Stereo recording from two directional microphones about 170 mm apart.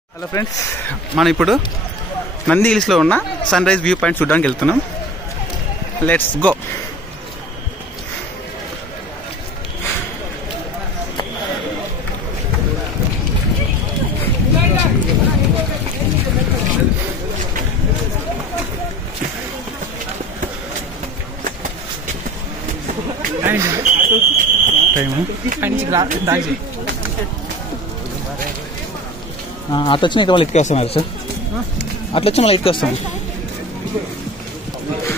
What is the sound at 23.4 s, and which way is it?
Speech, 15° right (ahead or behind).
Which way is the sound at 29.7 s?
30° left (ahead or behind).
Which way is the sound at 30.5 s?
40° left (ahead or behind).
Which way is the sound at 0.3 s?
15° left (ahead or behind).